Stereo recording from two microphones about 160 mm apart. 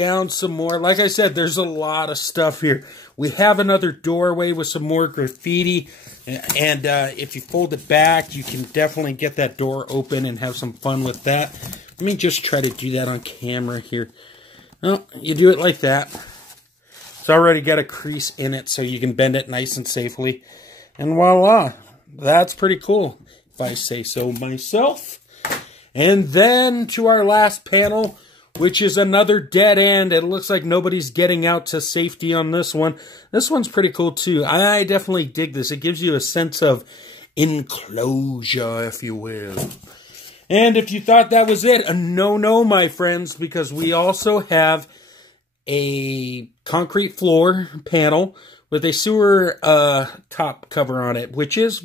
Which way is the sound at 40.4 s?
45° left (ahead or behind).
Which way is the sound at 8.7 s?
60° left (ahead or behind).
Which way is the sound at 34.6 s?
20° left (ahead or behind).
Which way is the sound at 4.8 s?
45° left (ahead or behind).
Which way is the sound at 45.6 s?
35° left (ahead or behind).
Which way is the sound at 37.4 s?
40° left (ahead or behind).